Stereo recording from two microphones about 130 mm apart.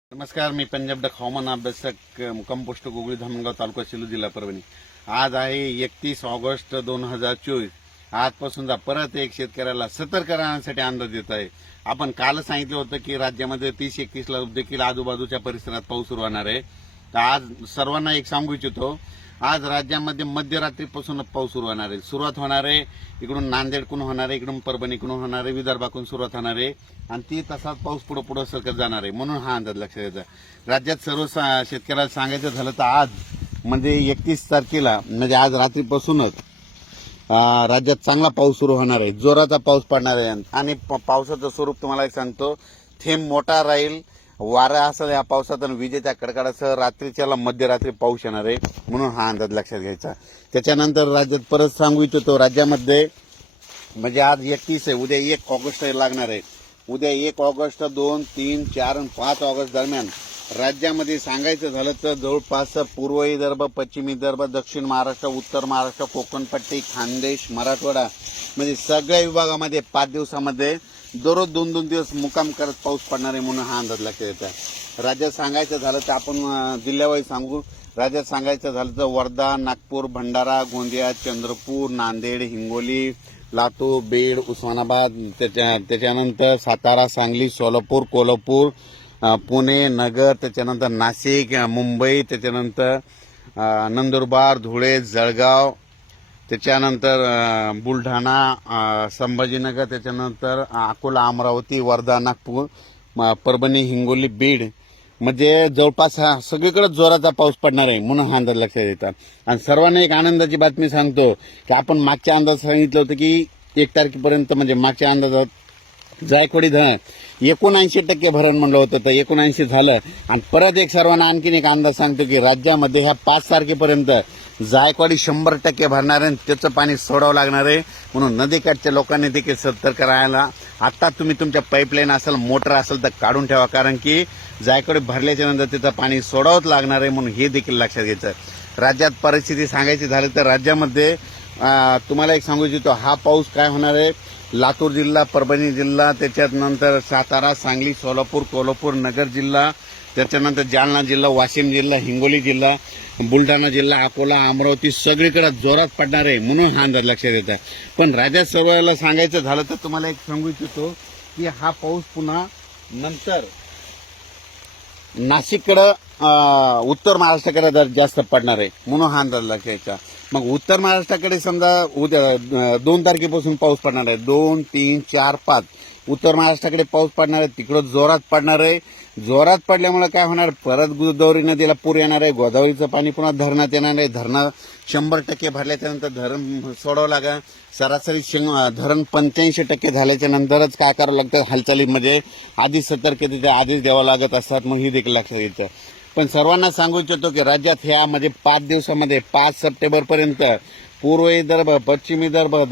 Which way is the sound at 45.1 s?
15° left (ahead or behind).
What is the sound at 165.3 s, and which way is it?
Speech, 40° left (ahead or behind).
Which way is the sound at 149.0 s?
25° right (ahead or behind).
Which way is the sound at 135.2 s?
55° left (ahead or behind).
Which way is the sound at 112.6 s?
50° left (ahead or behind).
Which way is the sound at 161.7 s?
55° left (ahead or behind).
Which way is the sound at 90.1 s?
25° left (ahead or behind).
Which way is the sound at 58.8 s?
25° left (ahead or behind).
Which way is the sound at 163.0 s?
70° left (ahead or behind).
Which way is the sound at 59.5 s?
40° left (ahead or behind).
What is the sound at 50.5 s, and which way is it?
A man's voice, 35° left (ahead or behind).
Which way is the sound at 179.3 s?
35° left (ahead or behind).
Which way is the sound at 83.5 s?
30° left (ahead or behind).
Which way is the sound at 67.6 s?
15° left (ahead or behind).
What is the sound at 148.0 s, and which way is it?
Speech, 15° left (ahead or behind).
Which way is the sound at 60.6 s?
10° left (ahead or behind).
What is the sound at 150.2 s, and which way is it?
Speech, 45° right (ahead or behind).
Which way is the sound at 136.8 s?
20° left (ahead or behind).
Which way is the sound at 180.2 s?
35° left (ahead or behind).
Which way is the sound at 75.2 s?
65° left (ahead or behind).